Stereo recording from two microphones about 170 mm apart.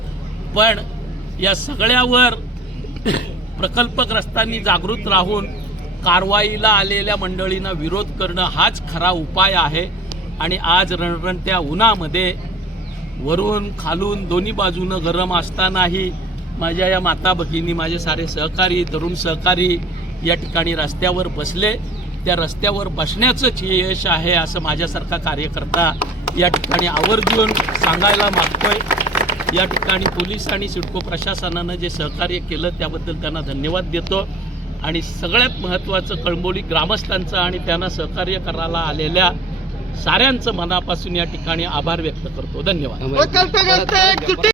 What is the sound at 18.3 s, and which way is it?
A man's voice, 25° left (ahead or behind).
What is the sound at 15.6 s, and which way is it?
A man's voice, 15° left (ahead or behind).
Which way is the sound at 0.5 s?
15° left (ahead or behind).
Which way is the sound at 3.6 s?
15° left (ahead or behind).